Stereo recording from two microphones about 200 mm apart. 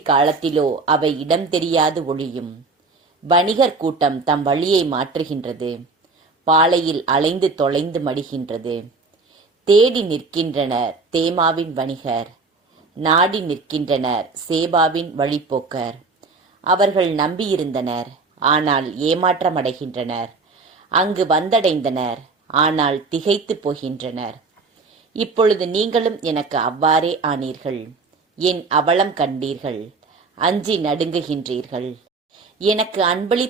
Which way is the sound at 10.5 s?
25° right (ahead or behind).